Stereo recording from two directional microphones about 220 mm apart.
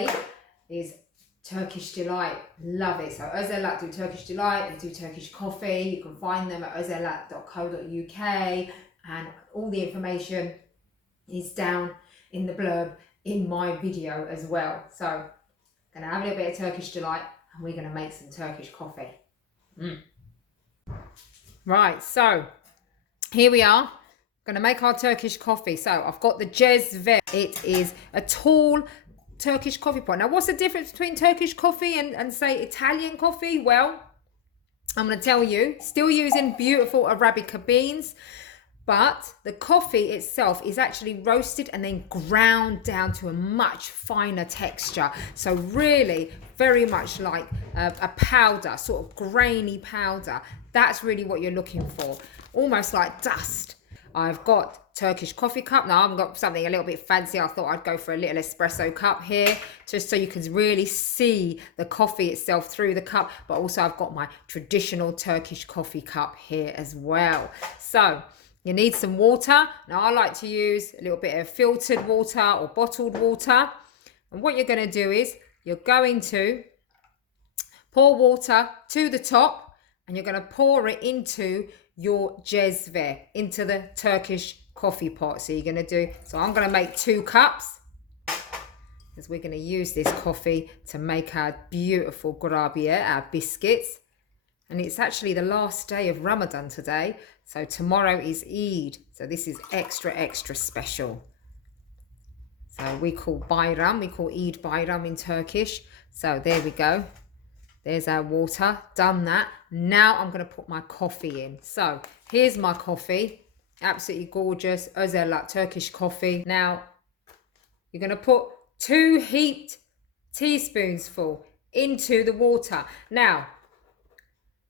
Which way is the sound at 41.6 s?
50° left (ahead or behind).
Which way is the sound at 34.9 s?
50° left (ahead or behind).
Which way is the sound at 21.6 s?
50° left (ahead or behind).